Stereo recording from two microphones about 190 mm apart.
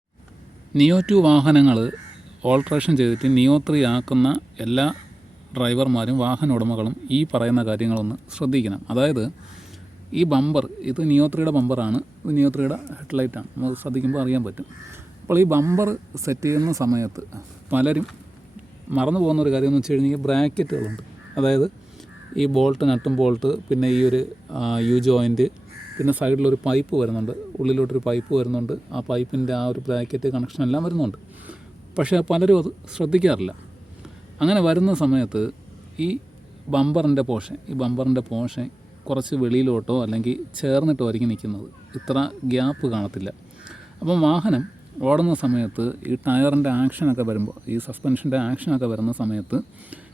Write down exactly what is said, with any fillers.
നിയോ to വാഹനങ്ങൾ alteration ചെയ്തിട്ട് നിയോ three ആക്കുന്ന എല്ലാ ഡ്രൈവർമാരും വാഹന ഉടമകളും ഈ പറയുന്ന കാര്യങ്ങളൊന്ന് ശ്രദ്ധിക്കണം. അതായത് ഈ ബമ്പർ, ഇത് നിയോ ത്രീയുടെ ബമ്പറാണ്, ഇത് നിയോ ത്രീയുടെ ഹെഡ്ലൈറ്റാണ്, നമുക്ക് ശ്രദ്ധിക്കുമ്പോൾ അറിയാൻ പറ്റും. അപ്പോൾ ഈ ബമ്പർ സെറ്റ് ചെയ്യുന്ന സമയത്ത് പലരും മറന്നു പോകുന്നൊരു കാര്യം എന്ന് വെച്ച് കഴിഞ്ഞാൽ ബ്രാക്കറ്റുകളുണ്ട്. അതായത് ഈ ബോൾട്ട്, നട്ടും ബോൾട്ട്, പിന്നെ ഈ ഒരു യു ജോയിൻറ്റ്, പിന്നെ സൈഡിലൊരു പൈപ്പ് വരുന്നുണ്ട്, ഉള്ളിലോട്ടൊരു പൈപ്പ് വരുന്നുണ്ട്. ആ പൈപ്പിൻ്റെ ആ ഒരു ബ്രാക്കറ്റ് കണക്ഷൻ എല്ലാം വരുന്നുണ്ട്. പക്ഷേ പലരും അത് ശ്രദ്ധിക്കാറില്ല. അങ്ങനെ വരുന്ന സമയത്ത് ഈ ബമ്പറിൻ്റെ പോർഷൻ ഈ ബമ്പറിൻ്റെ പോർഷൻ കുറച്ച് വെളിയിലോട്ടോ അല്ലെങ്കിൽ ചേർന്നിട്ടോ ആയിരിക്കും നിൽക്കുന്നത്. ഇത്ര ഗ്യാപ്പ് കാണത്തില്ല. അപ്പം വാഹനം ഓടുന്ന സമയത്ത് ഈ ടയറിൻ്റെ ആക്ഷനൊക്കെ വരുമ്പോൾ, ഈ സസ്പെൻഷൻ്റെ ആക്ഷനൊക്കെ വരുന്ന സമയത്ത്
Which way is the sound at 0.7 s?
Centre (ahead or behind).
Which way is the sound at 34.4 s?
5° right (ahead or behind).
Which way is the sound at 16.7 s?
15° right (ahead or behind).